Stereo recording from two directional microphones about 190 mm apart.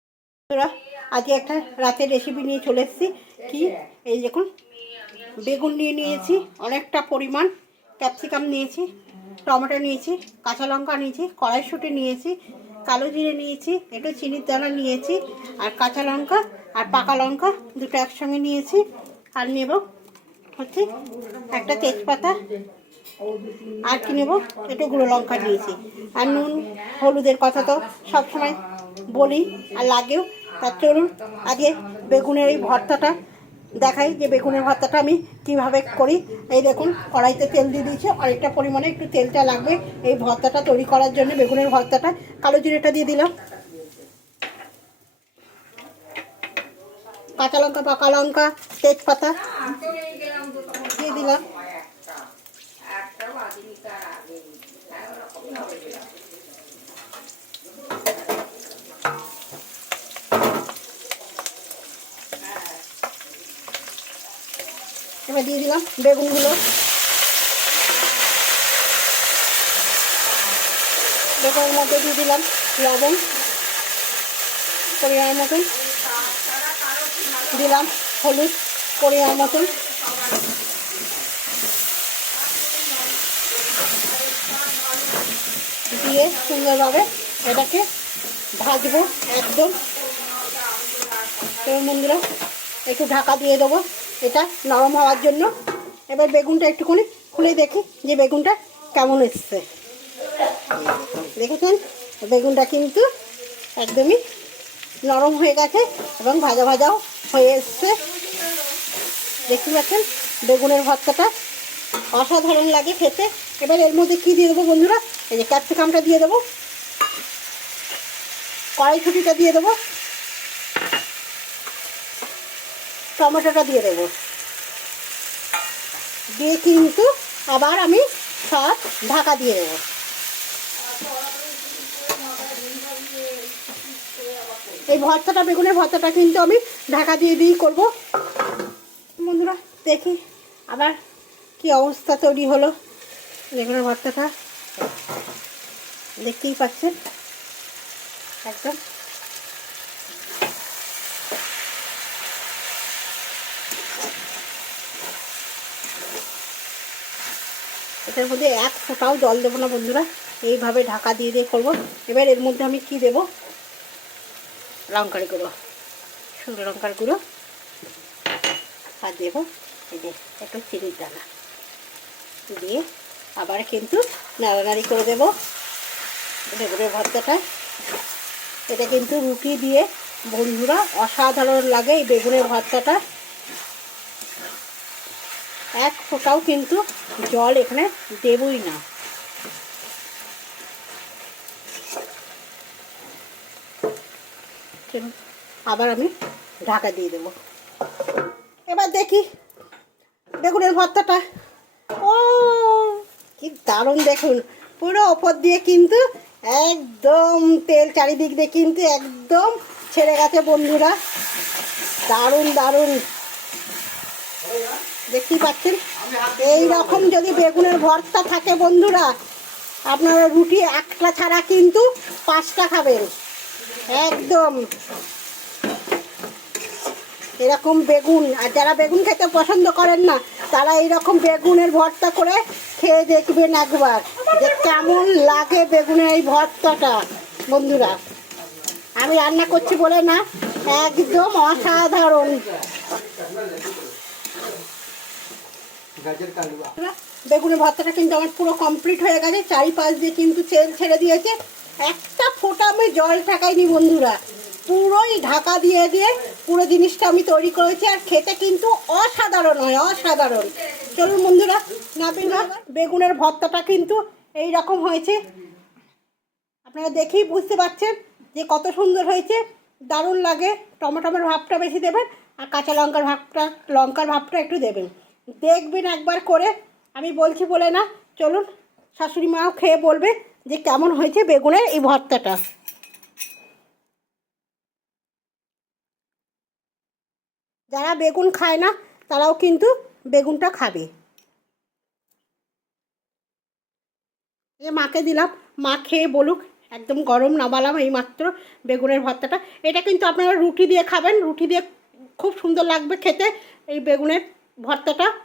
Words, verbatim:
তোরা আজকে একটা রাতের রেসিপি নিয়ে চলে এসেছি। কি এই দেখুন, বেগুন নিয়ে নিয়েছি অনেকটা পরিমাণ, ক্যাপসিকাম নিয়েছি, টমেটো নিয়েছি, কাঁচা লঙ্কা নিয়েছি, কড়াইশুঁটি নিয়েছি, কালো জিরে নিয়েছি, একটু চিনির দানা নিয়েছি, আর কাঁচা লঙ্কা আর পাকা লঙ্কা দুটো একসঙ্গে নিয়েছি। আর নেব হচ্ছে একটা তেজপাতা, আর কি নেব একটু গুঁড়ো লঙ্কা নিয়েছি। আর নুন হলুদের কথা তো সবসময় বলি আর লাগেও। তার চলুন আগে বেগুনের এই ভর্তাটা দেখাই, যে বেগুনের ভর্তাটা আমি কিভাবে করি। এই দেখুন কড়াইতে তেল দিয়ে দিয়েছি, অনেকটা পরিমাণে একটু তেলটা লাগবে এই ভর্তাটা তৈরি করার জন্য। বেগুনের ভর্তাটা কালো জিরেটা দিয়ে দিলাম, কাঁচা লঙ্কা, পাকা লঙ্কা, তেজপাতা দিয়ে দিলাম, এবার দিয়ে দিলাম বেগুনগুলো। বেগুনের মধ্যে দিয়ে দিলাম লবণ পরিমাণ মতন, দিলাম হলুদ পরিমাণ মতন, দিয়ে সুন্দরভাবে এটাকে ভাজবো একদম। তো বন্ধুরা একটু ঢাকা দিয়ে দেবো এটা নরম হওয়ার জন্য। এবার বেগুনটা একটুখানি খুলে দেখি যে বেগুনটা কেমন এসছে। দেখেছেন বেগুনটা কিন্তু একদমই নরম হয়ে গেছে এবং ভাজা ভাজাও হয়ে এসছে। দেখতে পাচ্ছেন বেগুনের ভর্তাটা অসাধারণ লাগে খেতে। এবার এর মধ্যে কী দিয়ে দেবো বন্ধুরা, এই যে ক্যাপসিকামটা দিয়ে দেবো, কড়াইশুঁটিটা দিয়ে দেবো, টমেটোটা দিয়ে দেবো, দিয়ে কিন্তু আবার আমি সব ঢাকা দিয়ে দেবো। এই ভর্তাটা বেগুনের ভর্তাটা কিন্তু আমি ঢাকা দিয়ে দিয়েই করবো। বন্ধুরা দেখি আবার কি অবস্থা তৈরি হলো বেগুনের ভর্তাটা, দেখতেই পাচ্ছেন একদম এটার মধ্যে এক ফোঁটাও জল দেবো না বন্ধুরা, এইভাবে ঢাকা দিয়ে দিয়ে করবো। এবার এর মধ্যে আমি কি দেবো, লঙ্কার গুঁড়ো, শুকনো লঙ্কার গুঁড়ো, আর দেবো এই যে একটু চিনির দানা। দিয়ে আবার কিন্তু নাড়ানাড়ি করে দেবো বেগুনের ভর্তাটায়। এটা কিন্তু রুটি দিয়ে বন্ধুরা অসাধারণ লাগে এই বেগুনের ভর্তাটা। এক ফোঁটাও কিন্তু জল এখানে দেবই না। আবার আমি ঢাকা দিয়ে দেব। এবার দেখি বেগুনের ভর্তাটা। ও কি দারুণ, দেখুন পুরো ওপর দিয়ে কিন্তু একদম তেল চারিদিক দিয়ে কিন্তু একদম ছেড়ে গেছে বন্ধুরা। দারুণ দারুণ দেখতেই পাচ্ছেন। এই রকম যদি বেগুনের ভর্তা থাকে বন্ধুরা, আপনারা রুটি একটা ছাড়া কিন্তু পাঁচটা খাবেন। একদম এরকম বেগুন, আর যারা বেগুন খেতে পছন্দ করেন না তারা এইরকম বেগুনের ভর্তা করে খেয়ে দেখবেন একবার যে কেমন লাগে বেগুনের এই ভর্তাটা বন্ধুরা। আমি রান্না করছি বলে না, একদম অসাধারণ। বেগুনের ভর্তাটা কিন্তু আমার পুরো কমপ্লিট হয়ে গেছে। চারিপাশ দিয়ে কিন্তু তেল ছেড়ে দিয়েছে, একটা ফোঁটা আমি জল ঠাকাইনি বন্ধুরা। পুরোই ঢাকা দিয়ে দিয়ে পুরো জিনিসটা আমি তৈরি করেছি, আর খেতে কিন্তু অসাধারণ হয়, অসাধারণ। চলুন বন্ধুরা নাবিন না, বেগুনের ভর্তাটা কিন্তু এই রকম হয়েছে। আপনারা দেখেই বুঝতে পারছেন যে কত সুন্দর হয়েছে, দারুণ লাগে। টমেটোর ভাবটা বেশি দেবেন, আর কাঁচা লঙ্কার ভাবটা লঙ্কার ভাবটা একটু দেবেন, দেখবেন একবার করে। আমি বলছি বলে না, চলুন শাশুড়ি মাও খেয়ে বলবে যে কেমন হয়েছে বেগুনের এই ভর্তাটা। যারা বেগুন খায় না তারাও কিন্তু বেগুনটা খাবে। এই মাকে দিলাম, মা খেয়ে বলুক। একদম গরম নামালাম এই মাত্র বেগুনের ভর্তাটা। এটা কিন্তু আপনারা রুটি দিয়ে খাবেন, রুটি দিয়ে খুব সুন্দর লাগবে খেতে এই বেগুনের ভর্তাটা।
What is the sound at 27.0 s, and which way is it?
A woman's voice, 10° left (ahead or behind).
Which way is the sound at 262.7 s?
10° left (ahead or behind).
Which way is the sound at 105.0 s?
25° left (ahead or behind).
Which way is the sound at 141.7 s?
15° left (ahead or behind).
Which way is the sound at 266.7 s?
10° left (ahead or behind).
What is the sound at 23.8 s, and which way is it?
A woman's voice, 15° left (ahead or behind).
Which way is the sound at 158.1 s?
15° left (ahead or behind).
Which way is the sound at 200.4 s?
15° left (ahead or behind).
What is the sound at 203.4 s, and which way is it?
A child's voice, 20° left (ahead or behind).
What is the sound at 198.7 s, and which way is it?
Speech, 15° left (ahead or behind).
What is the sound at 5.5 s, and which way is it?
A woman's voice, 10° left (ahead or behind).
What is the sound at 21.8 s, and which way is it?
A woman's voice, 10° left (ahead or behind).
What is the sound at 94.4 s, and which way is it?
A woman's voice, 25° left (ahead or behind).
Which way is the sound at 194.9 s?
25° left (ahead or behind).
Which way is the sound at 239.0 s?
15° left (ahead or behind).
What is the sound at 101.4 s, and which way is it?
A woman's voice, 15° left (ahead or behind).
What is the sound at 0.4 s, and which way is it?
A woman's voice, 5° left (ahead or behind).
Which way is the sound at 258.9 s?
30° left (ahead or behind).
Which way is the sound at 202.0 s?
15° left (ahead or behind).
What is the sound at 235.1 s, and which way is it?
Speech, 15° left (ahead or behind).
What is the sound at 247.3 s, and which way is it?
Speech, 20° left (ahead or behind).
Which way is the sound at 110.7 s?
15° left (ahead or behind).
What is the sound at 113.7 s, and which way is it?
A woman's voice, 20° left (ahead or behind).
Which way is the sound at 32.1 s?
10° left (ahead or behind).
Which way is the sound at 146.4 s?
20° left (ahead or behind).